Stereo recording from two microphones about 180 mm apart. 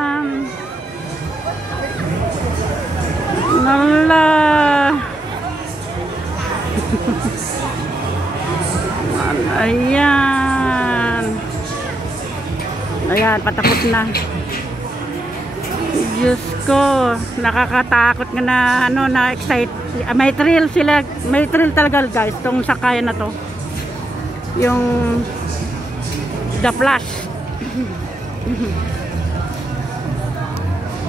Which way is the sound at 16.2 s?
5° left (ahead or behind).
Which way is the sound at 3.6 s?
5° left (ahead or behind).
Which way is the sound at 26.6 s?
Centre (ahead or behind).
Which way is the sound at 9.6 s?
5° left (ahead or behind).